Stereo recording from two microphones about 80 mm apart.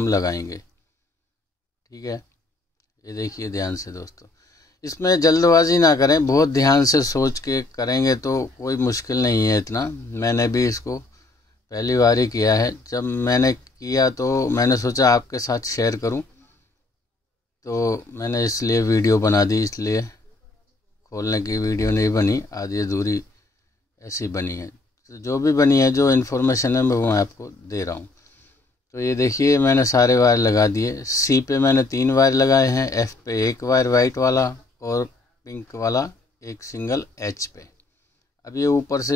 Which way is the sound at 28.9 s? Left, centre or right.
Left.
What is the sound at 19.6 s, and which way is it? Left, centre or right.
Speech, left.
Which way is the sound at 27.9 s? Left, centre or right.
Left.